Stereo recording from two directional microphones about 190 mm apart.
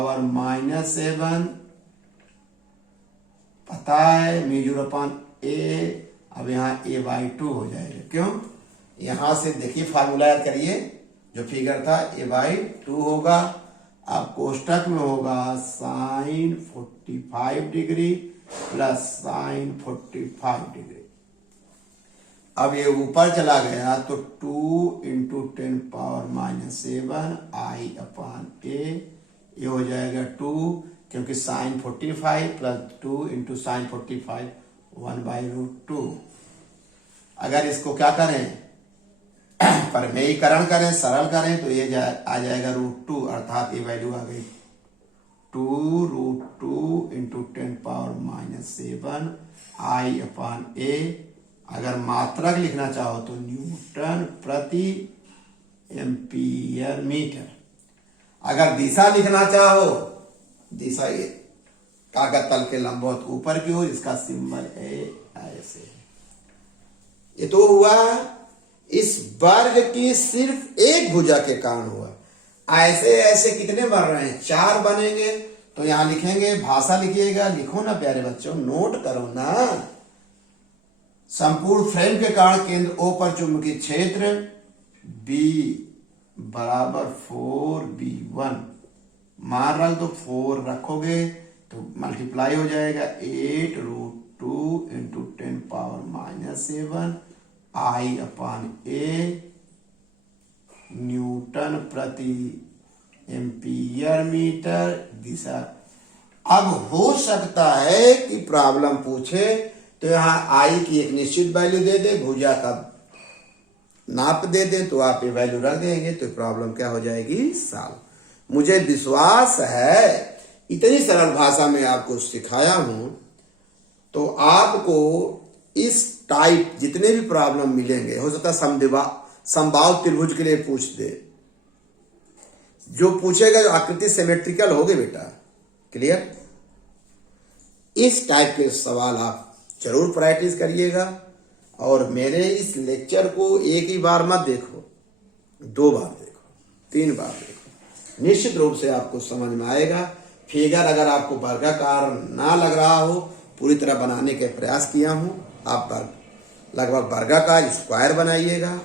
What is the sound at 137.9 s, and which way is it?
A man's voice, 25° left (ahead or behind).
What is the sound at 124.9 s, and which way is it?
A man's voice, 30° left (ahead or behind).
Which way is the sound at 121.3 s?
35° left (ahead or behind).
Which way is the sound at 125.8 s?
20° left (ahead or behind).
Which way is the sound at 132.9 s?
10° left (ahead or behind).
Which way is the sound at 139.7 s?
20° left (ahead or behind).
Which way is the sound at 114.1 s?
20° left (ahead or behind).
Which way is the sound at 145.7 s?
15° left (ahead or behind).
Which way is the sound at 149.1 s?
30° left (ahead or behind).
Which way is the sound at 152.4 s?
35° left (ahead or behind).